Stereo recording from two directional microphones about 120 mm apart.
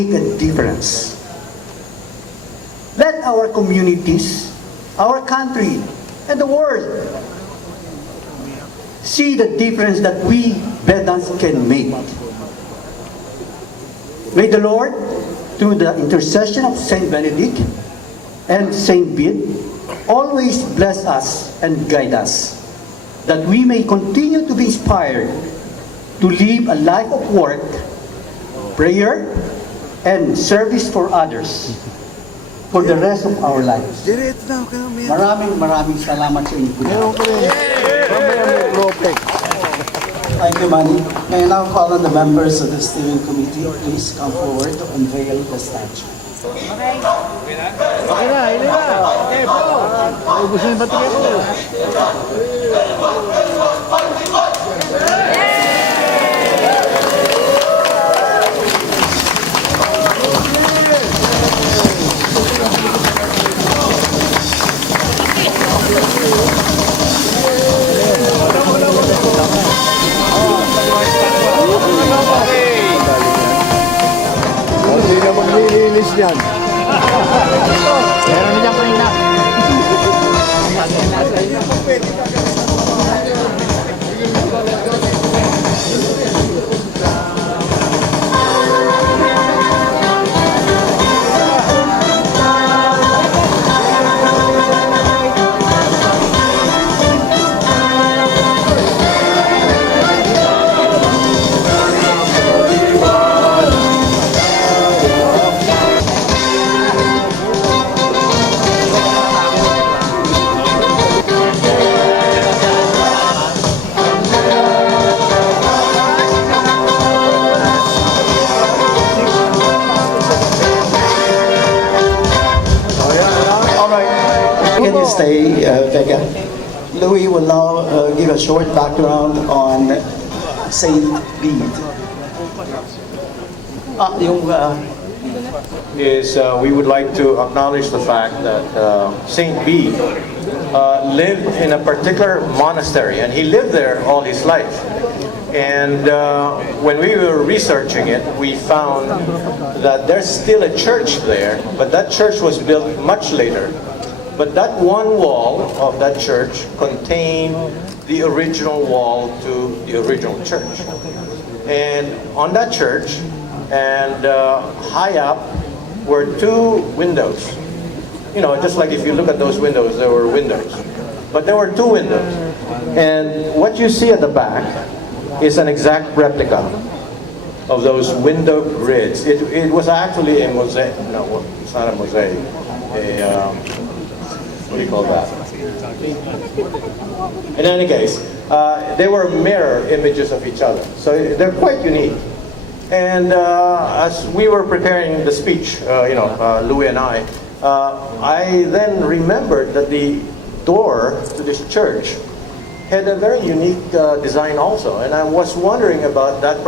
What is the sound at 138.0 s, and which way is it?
Speech, 30° left (ahead or behind).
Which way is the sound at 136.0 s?
30° left (ahead or behind).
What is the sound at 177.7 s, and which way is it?
A man's voice, 30° left (ahead or behind).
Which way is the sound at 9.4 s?
40° left (ahead or behind).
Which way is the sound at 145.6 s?
25° left (ahead or behind).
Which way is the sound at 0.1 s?
30° left (ahead or behind).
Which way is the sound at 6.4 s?
40° left (ahead or behind).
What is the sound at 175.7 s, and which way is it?
A man's voice, 25° left (ahead or behind).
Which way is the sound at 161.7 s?
35° left (ahead or behind).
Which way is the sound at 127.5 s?
40° left (ahead or behind).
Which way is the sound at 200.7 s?
45° left (ahead or behind).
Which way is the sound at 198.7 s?
35° left (ahead or behind).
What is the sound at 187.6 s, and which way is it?
A man's voice, 35° left (ahead or behind).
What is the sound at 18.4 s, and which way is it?
A man's voice, 30° left (ahead or behind).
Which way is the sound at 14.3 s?
35° left (ahead or behind).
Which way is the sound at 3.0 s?
40° left (ahead or behind).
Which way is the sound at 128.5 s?
25° left (ahead or behind).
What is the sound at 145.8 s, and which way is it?
A man's voice, 35° left (ahead or behind).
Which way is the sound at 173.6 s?
45° left (ahead or behind).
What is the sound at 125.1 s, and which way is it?
Speech, 25° left (ahead or behind).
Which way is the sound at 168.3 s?
30° left (ahead or behind).